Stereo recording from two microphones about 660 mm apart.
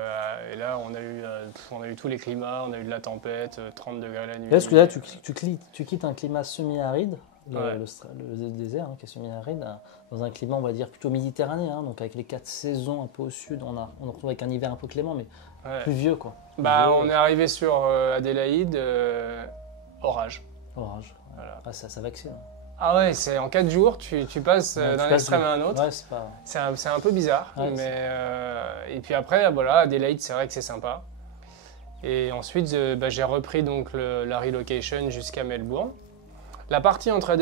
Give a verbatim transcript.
Euh, et là, on a, eu, euh, on a eu tous les climats, on a eu de la tempête, euh, trente degrés la nuit. Est-ce que là, tu, tu, tu quittes un climat semi-aride, le, ouais. le, le désert hein, qui est semi-aride, dans un climat, on va dire, plutôt méditerranéen, hein, donc avec les quatre saisons un peu au sud, on, a, on retrouve avec un hiver un peu clément, mais ouais. plus vieux, quoi. Plus bah, vieux, on est arrivé sur euh, Adélaïde, euh, orage. Orage, voilà. Ah, ça, ça vaccine. Ah ouais, c'est en quatre jours, tu, tu passes ouais, d'un extrême à un autre. Ouais, c'est pas... un, un peu bizarre. Ouais, mais, euh, et puis après, voilà, Adélaïde, c'est vrai que c'est sympa. Et ensuite, euh, bah, j'ai repris donc le, la relocation jusqu'à Melbourne. La partie entre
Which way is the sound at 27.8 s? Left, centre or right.
Right.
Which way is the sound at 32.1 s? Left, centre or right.
Right.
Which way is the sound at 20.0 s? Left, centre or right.
Right.